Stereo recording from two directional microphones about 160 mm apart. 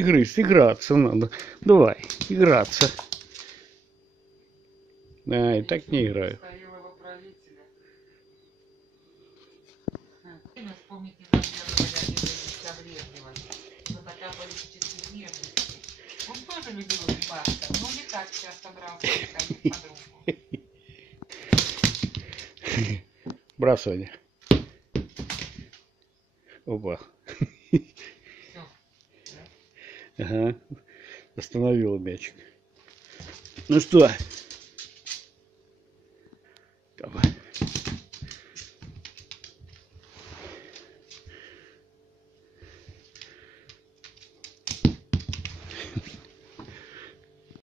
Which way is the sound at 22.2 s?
10° right (ahead or behind).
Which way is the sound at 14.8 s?
45° left (ahead or behind).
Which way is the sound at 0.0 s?
15° right (ahead or behind).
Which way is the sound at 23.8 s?
10° right (ahead or behind).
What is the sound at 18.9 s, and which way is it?
Speech, 15° right (ahead or behind).